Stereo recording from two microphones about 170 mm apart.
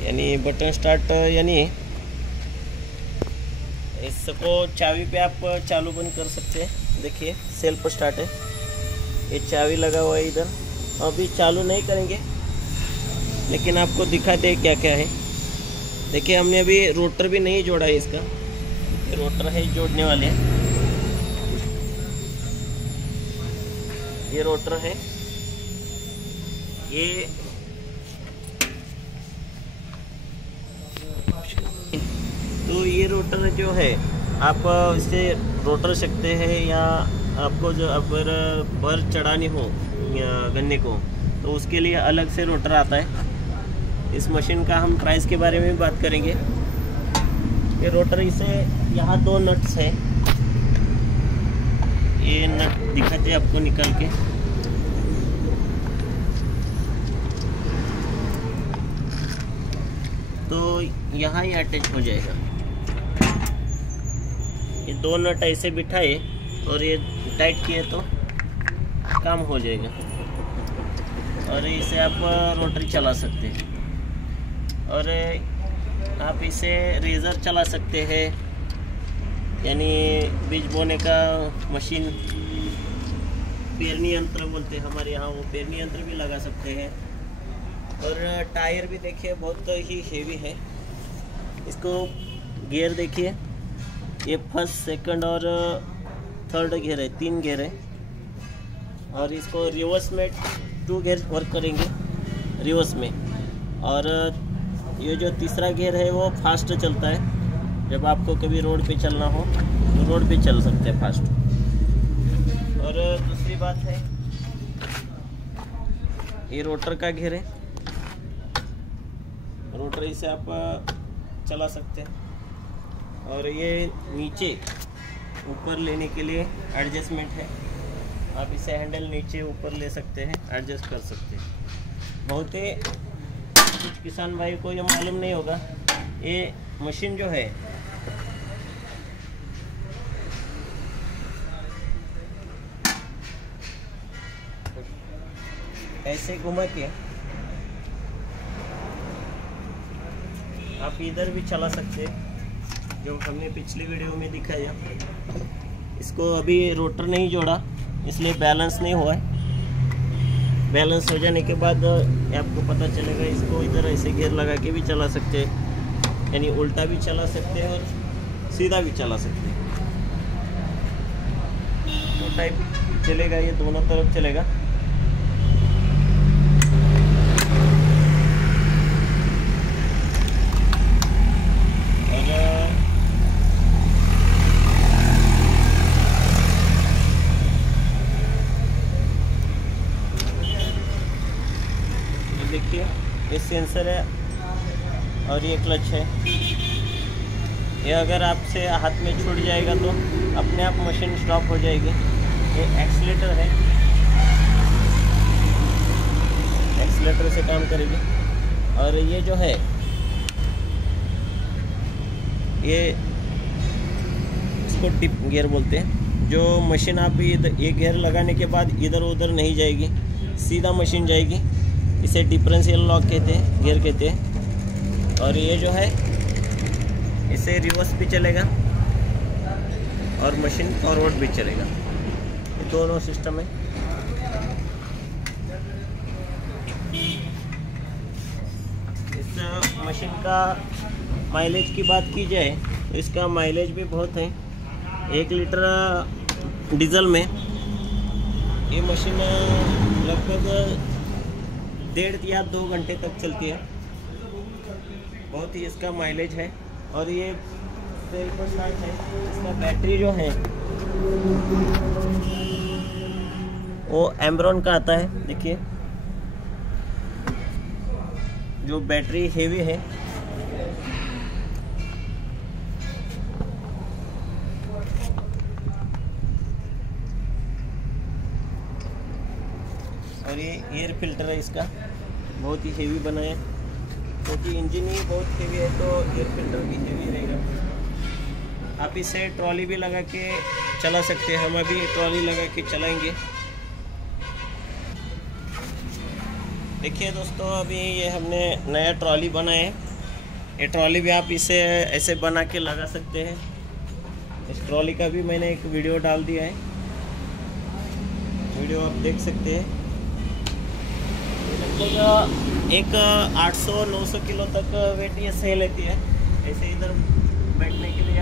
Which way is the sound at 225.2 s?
35° left (ahead or behind).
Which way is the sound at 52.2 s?
50° right (ahead or behind).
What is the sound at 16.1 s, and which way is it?
Speech, 55° right (ahead or behind).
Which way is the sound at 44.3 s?
55° right (ahead or behind).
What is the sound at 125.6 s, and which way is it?
Speech, 75° right (ahead or behind).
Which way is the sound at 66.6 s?
65° right (ahead or behind).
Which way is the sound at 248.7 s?
35° right (ahead or behind).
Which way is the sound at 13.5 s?
50° right (ahead or behind).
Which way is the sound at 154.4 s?
60° right (ahead or behind).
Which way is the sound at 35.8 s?
60° right (ahead or behind).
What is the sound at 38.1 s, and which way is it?
Speech, 55° right (ahead or behind).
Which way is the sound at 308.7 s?
40° left (ahead or behind).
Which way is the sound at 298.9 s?
45° right (ahead or behind).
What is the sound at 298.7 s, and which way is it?
Speech, 25° right (ahead or behind).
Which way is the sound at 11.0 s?
30° right (ahead or behind).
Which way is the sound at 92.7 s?
5° right (ahead or behind).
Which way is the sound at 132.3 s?
30° right (ahead or behind).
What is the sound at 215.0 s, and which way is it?
Speech, 55° left (ahead or behind).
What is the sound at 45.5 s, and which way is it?
Speech, 65° right (ahead or behind).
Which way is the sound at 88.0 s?
75° right (ahead or behind).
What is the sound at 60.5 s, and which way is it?
Speech, 65° right (ahead or behind).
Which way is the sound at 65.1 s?
40° right (ahead or behind).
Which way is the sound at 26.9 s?
20° right (ahead or behind).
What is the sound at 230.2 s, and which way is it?
Speech, 65° left (ahead or behind).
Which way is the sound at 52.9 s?
65° right (ahead or behind).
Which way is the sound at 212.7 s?
50° left (ahead or behind).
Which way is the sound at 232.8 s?
30° left (ahead or behind).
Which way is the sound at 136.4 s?
45° right (ahead or behind).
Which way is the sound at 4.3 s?
45° right (ahead or behind).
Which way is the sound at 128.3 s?
35° right (ahead or behind).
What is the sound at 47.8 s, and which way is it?
Speech, 60° right (ahead or behind).